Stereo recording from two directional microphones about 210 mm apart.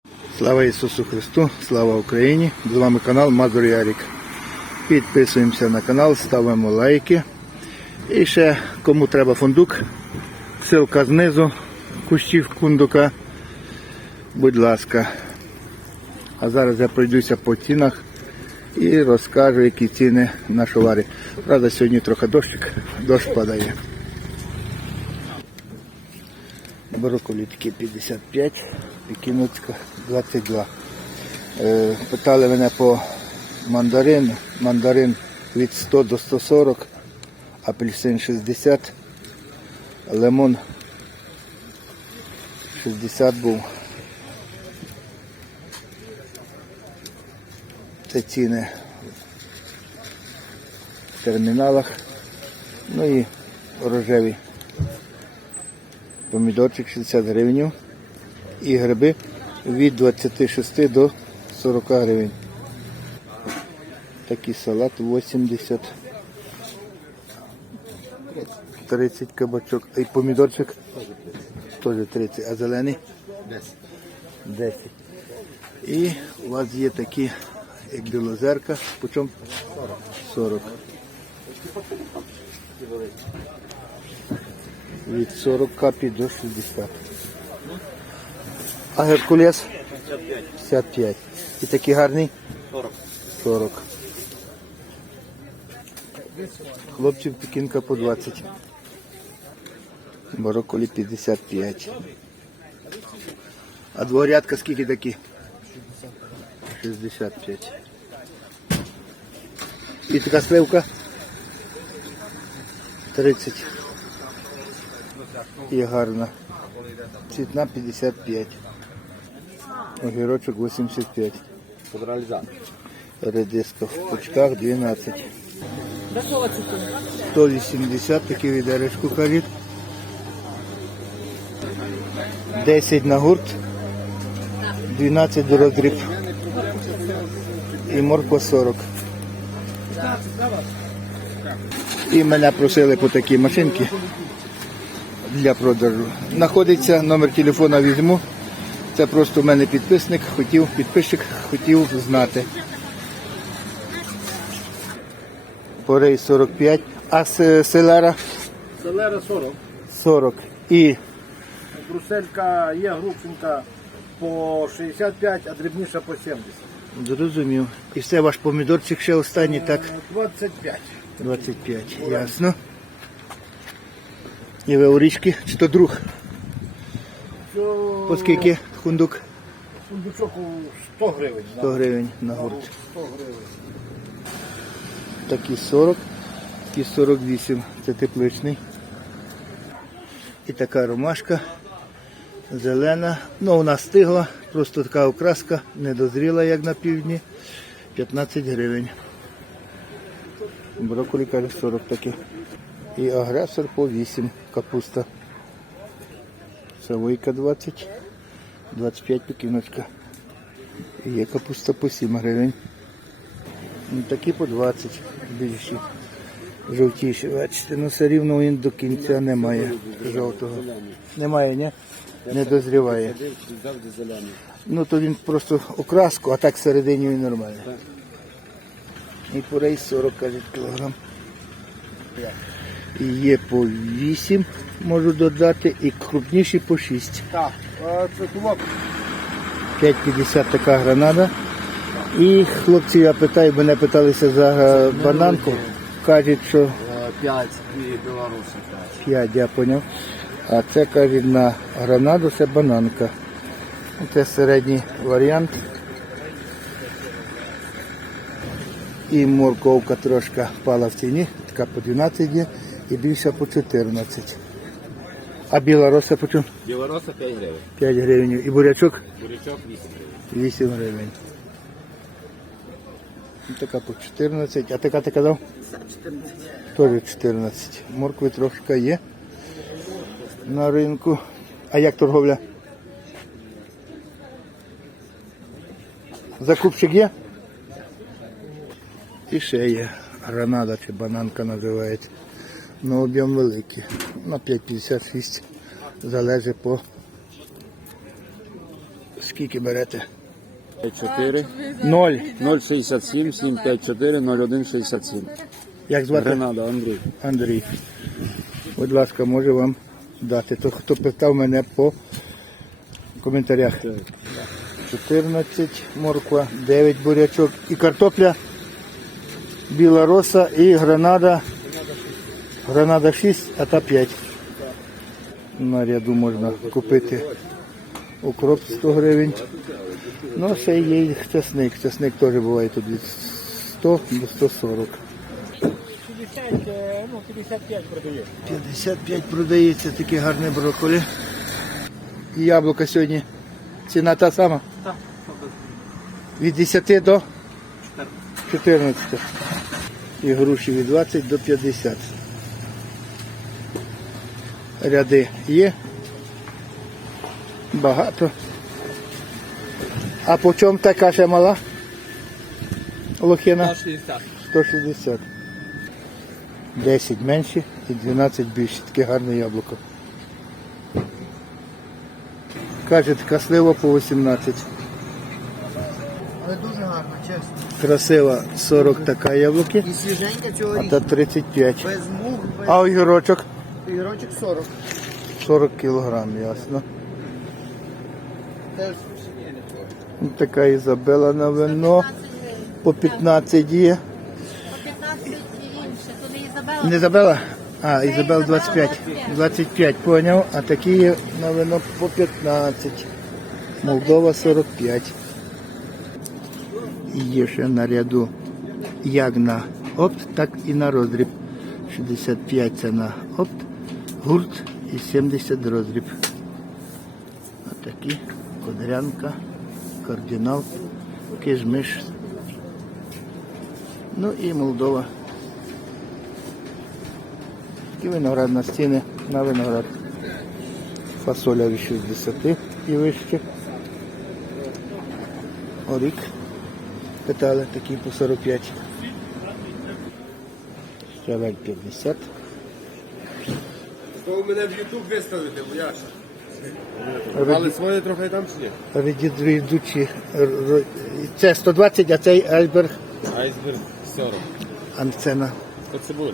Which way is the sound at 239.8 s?
5° right (ahead or behind).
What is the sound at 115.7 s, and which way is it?
Speech, centre (ahead or behind).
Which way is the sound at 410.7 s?
Centre (ahead or behind).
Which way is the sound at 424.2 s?
Centre (ahead or behind).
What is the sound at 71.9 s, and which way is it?
Speech, 5° left (ahead or behind).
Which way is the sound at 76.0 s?
Centre (ahead or behind).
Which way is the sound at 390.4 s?
5° left (ahead or behind).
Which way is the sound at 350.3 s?
5° left (ahead or behind).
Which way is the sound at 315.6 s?
Centre (ahead or behind).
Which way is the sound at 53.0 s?
5° right (ahead or behind).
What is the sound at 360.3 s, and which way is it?
Speech, centre (ahead or behind).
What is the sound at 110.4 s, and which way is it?
Speech, 60° right (ahead or behind).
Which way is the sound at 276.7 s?
10° right (ahead or behind).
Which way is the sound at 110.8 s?
60° right (ahead or behind).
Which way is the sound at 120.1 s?
10° left (ahead or behind).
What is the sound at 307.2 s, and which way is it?
Speech, 5° left (ahead or behind).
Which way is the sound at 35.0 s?
55° right (ahead or behind).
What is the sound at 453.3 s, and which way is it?
Speech, 40° right (ahead or behind).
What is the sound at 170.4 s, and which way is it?
Speech, 40° right (ahead or behind).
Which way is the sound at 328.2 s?
5° left (ahead or behind).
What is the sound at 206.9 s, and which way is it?
Speech, 5° left (ahead or behind).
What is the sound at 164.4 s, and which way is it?
Speech, 15° right (ahead or behind).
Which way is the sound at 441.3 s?
5° left (ahead or behind).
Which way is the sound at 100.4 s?
Centre (ahead or behind).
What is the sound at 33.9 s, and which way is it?
Speech, centre (ahead or behind).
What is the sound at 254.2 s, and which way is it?
Speech, 5° right (ahead or behind).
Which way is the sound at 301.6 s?
45° right (ahead or behind).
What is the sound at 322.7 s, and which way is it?
Speech, 5° left (ahead or behind).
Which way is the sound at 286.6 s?
10° left (ahead or behind).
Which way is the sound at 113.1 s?
Centre (ahead or behind).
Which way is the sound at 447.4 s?
50° right (ahead or behind).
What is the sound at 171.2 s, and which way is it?
Speech, 5° right (ahead or behind).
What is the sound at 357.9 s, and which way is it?
Speech, 5° right (ahead or behind).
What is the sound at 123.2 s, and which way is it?
Speech, centre (ahead or behind).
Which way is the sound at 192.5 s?
Centre (ahead or behind).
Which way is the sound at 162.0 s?
10° right (ahead or behind).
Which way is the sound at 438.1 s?
Centre (ahead or behind).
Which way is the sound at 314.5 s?
60° right (ahead or behind).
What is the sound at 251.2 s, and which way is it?
Speech, 5° right (ahead or behind).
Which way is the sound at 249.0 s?
10° right (ahead or behind).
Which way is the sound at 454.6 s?
5° left (ahead or behind).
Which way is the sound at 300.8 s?
25° right (ahead or behind).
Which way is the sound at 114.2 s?
60° right (ahead or behind).